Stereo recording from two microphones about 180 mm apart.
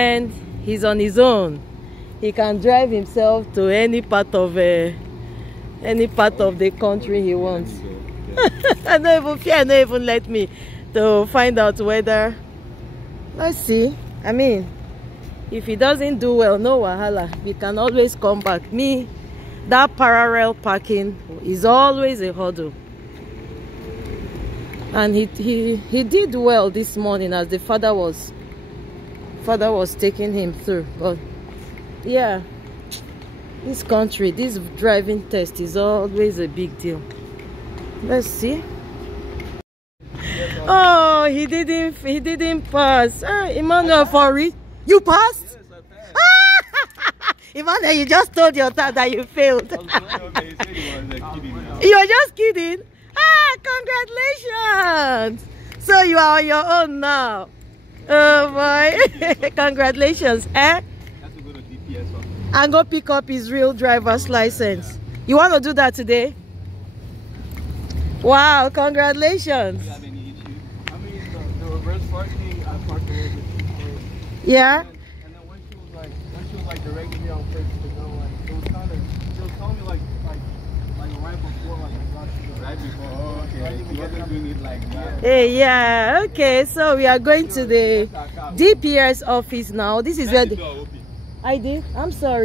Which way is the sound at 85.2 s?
10° right (ahead or behind).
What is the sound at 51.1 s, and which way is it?
Speech, 5° left (ahead or behind).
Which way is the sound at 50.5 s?
5° right (ahead or behind).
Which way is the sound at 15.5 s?
5° right (ahead or behind).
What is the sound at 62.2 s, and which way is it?
Speech, 25° right (ahead or behind).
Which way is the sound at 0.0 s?
10° right (ahead or behind).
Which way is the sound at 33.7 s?
30° right (ahead or behind).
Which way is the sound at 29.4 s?
15° right (ahead or behind).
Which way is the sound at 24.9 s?
30° right (ahead or behind).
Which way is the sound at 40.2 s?
10° right (ahead or behind).